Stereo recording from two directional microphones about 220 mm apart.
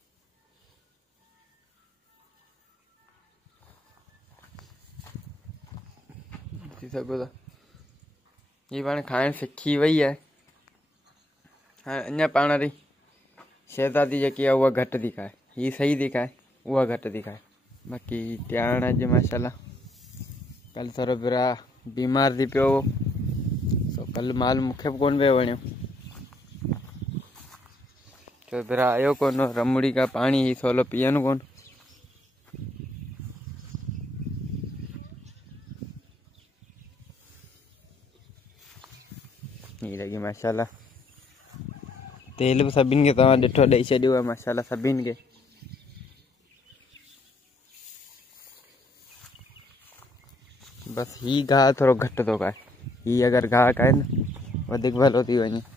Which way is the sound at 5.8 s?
15° left (ahead or behind).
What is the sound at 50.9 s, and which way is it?
Speech, 20° left (ahead or behind).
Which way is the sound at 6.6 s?
5° left (ahead or behind).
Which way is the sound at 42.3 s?
30° left (ahead or behind).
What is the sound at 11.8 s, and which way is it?
Speech, 5° left (ahead or behind).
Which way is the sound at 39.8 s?
10° left (ahead or behind).